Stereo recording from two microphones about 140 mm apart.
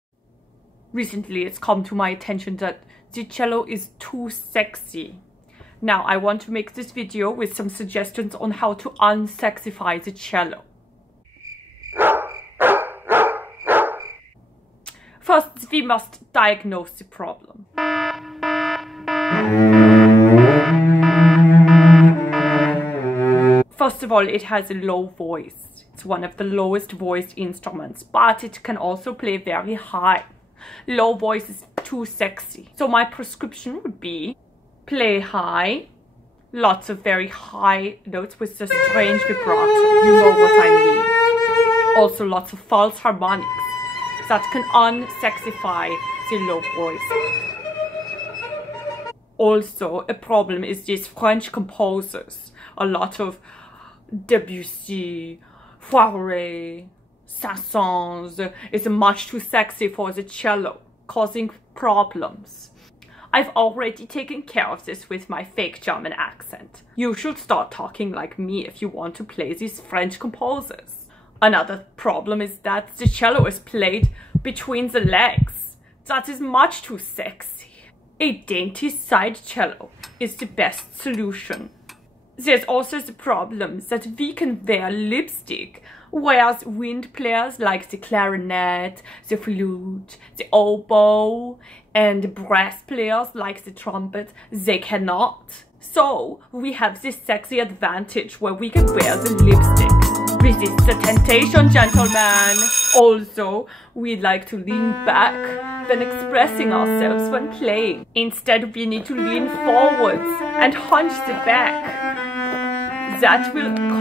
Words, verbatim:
Recently, it's come to my attention that the cello is too sexy. Now, I want to make this video with some suggestions on how to unsexify the cello. First, we must diagnose the problem. First of all, it has a low voice. It's one of the lowest voiced instruments, but it can also play very high. Low voice is too sexy. So my prescription would be play high, lots of very high notes with the strange vibrato. You know what I mean. Also lots of false harmonics that can unsexify the low voice. Also, a problem is these French composers. A lot of Debussy, Fauré, Saint-Saëns is much too sexy for the cello, causing problems. I've already taken care of this with my fake German accent. You should start talking like me if you want to play these French composers. Another problem is that the cello is played between the legs. That is much too sexy. A dainty side cello is the best solution. There's also the problem that we can wear lipstick, whereas wind players like the clarinet, the flute, the oboe, and brass players like the trumpet, they cannot. So we have this sexy advantage where we can wear the lipstick. Resist the temptation, gentlemen. Also, we like to lean back when expressing ourselves when playing. Instead, we need to lean forwards and hunch the back. That will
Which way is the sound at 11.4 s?
25° right (ahead or behind).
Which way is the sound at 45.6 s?
5° left (ahead or behind).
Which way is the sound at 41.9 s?
5° left (ahead or behind).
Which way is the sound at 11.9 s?
15° right (ahead or behind).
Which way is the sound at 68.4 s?
5° left (ahead or behind).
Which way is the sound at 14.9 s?
5° left (ahead or behind).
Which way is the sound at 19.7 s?
Centre (ahead or behind).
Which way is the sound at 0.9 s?
5° left (ahead or behind).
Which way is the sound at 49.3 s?
5° left (ahead or behind).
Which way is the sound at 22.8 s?
15° left (ahead or behind).